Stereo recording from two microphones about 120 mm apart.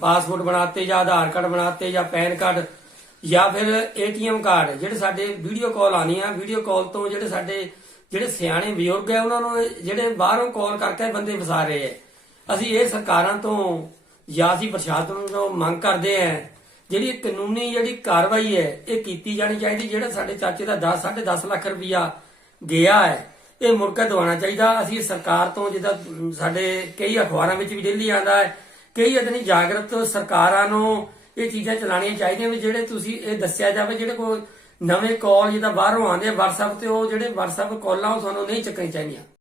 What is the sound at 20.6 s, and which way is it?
Speech, 15° left (ahead or behind).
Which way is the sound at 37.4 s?
5° left (ahead or behind).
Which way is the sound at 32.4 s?
5° left (ahead or behind).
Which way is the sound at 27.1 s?
15° left (ahead or behind).